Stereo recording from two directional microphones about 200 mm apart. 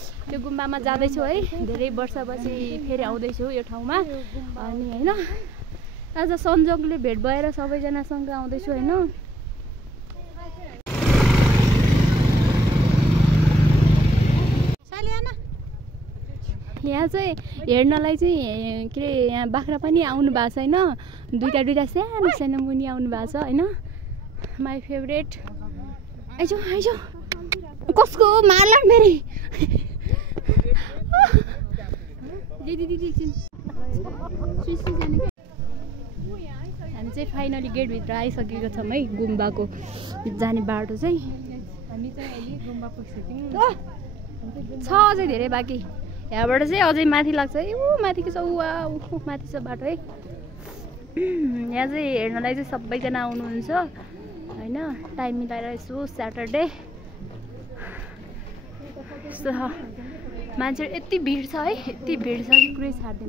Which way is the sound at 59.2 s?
5° right (ahead or behind).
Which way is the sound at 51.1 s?
10° right (ahead or behind).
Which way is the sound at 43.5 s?
30° right (ahead or behind).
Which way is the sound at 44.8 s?
5° right (ahead or behind).